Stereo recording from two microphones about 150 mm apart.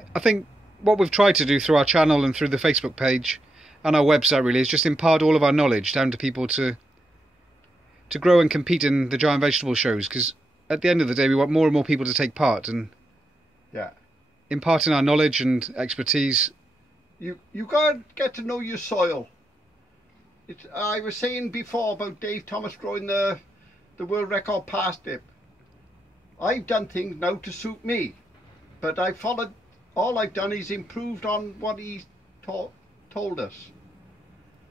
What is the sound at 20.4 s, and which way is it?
A man's voice, 15° left (ahead or behind).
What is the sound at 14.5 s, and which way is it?
Speech, 5° right (ahead or behind).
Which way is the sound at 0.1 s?
5° right (ahead or behind).